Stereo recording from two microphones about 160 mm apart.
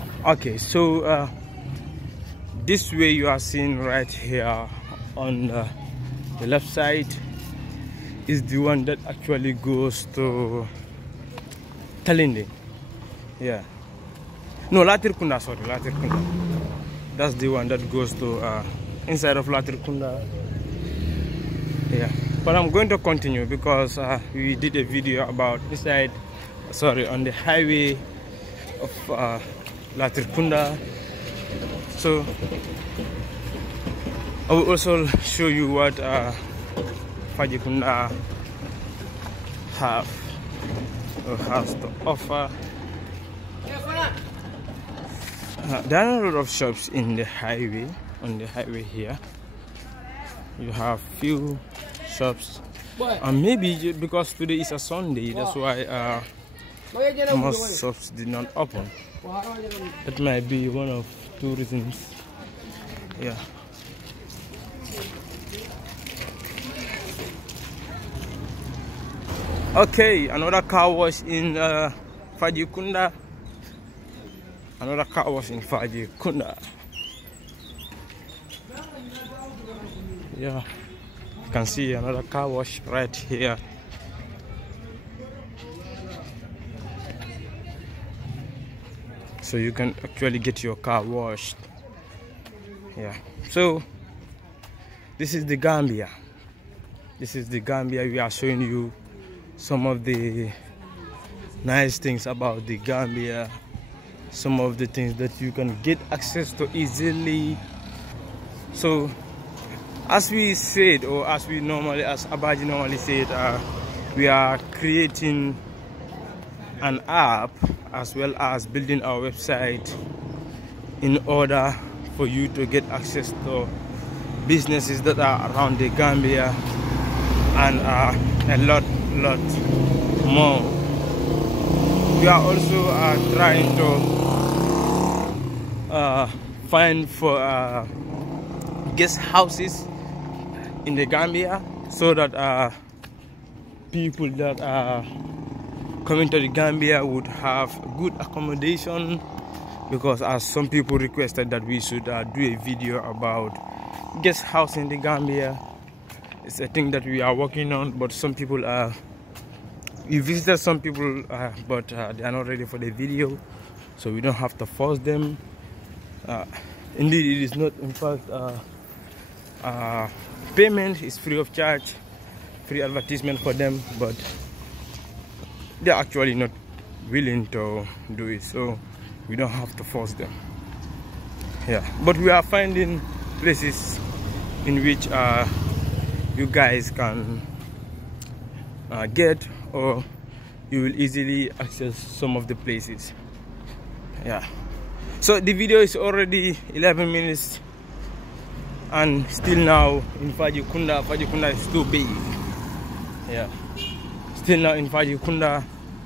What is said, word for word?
Okay, so uh, this way you are seeing right here on uh, the left side is the one that actually goes to Talinding. Yeah, no, Latrikunda, sorry, Latrikunda. That's the one that goes to uh, inside of Latrikunda. Yeah, but I'm going to continue because uh, we did a video about inside, sorry, on the highway of uh, Latrikunda. So I will also show you what uh, Fajikunda have or has to offer. Uh, there are a lot of shops in the highway, on the highway here. You have few shops, and maybe because today is a Sunday, that's why uh, most shops did not open. That might be one of two reasons. Yeah. Okay, another car wash in uh, Fajikunda. Another car wash in Fajikunda. Yeah, you can see another car wash right here. So you can actually get your car washed. Yeah, so this is the Gambia. This is the Gambia. We are showing you some of the nice things about the Gambia, some of the things that you can get access to easily. So as we said, or as we normally, as Abaji normally said, uh, we are creating an app as well as building our website in order for you to get access to businesses that are around the Gambia and uh, a lot lot more. We are also uh, trying to uh, find for uh, guest houses in the Gambia so that uh, people that are coming to the Gambia would have good accommodation, because as some people requested that we should uh, do a video about guest house in the Gambia. It's a thing that we are working on, but some people are we visited some people uh, but uh, they are not ready for the video, so we don't have to force them. Uh, indeed, it is not, in fact, uh, uh, payment is free of charge, free advertisement for them, but they're actually not willing to do it, so we don't have to force them. Yeah, but we are finding places in which uh, you guys can uh, get, or you will easily access some of the places. Yeah, so the video is already eleven minutes and still now in Fajikunda. Fajikunda is too big. Yeah, still now in Fajikunda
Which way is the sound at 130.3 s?
35° left (ahead or behind).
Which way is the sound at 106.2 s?
5° left (ahead or behind).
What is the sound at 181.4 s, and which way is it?
Vehicle, 20° left (ahead or behind).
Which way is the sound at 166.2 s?
25° left (ahead or behind).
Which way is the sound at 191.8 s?
35° left (ahead or behind).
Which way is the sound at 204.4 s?
30° left (ahead or behind).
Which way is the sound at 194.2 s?
20° left (ahead or behind).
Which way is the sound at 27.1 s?
25° left (ahead or behind).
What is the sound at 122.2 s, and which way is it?
Speech, 35° left (ahead or behind).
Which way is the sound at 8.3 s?
15° left (ahead or behind).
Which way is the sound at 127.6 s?
15° left (ahead or behind).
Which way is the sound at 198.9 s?
20° left (ahead or behind).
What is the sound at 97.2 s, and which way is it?
A man's voice, 25° left (ahead or behind).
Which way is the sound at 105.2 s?
20° right (ahead or behind).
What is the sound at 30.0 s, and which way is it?
Speech, 20° left (ahead or behind).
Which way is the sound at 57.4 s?
15° left (ahead or behind).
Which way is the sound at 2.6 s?
15° left (ahead or behind).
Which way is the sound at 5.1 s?
35° left (ahead or behind).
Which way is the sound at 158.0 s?
20° left (ahead or behind).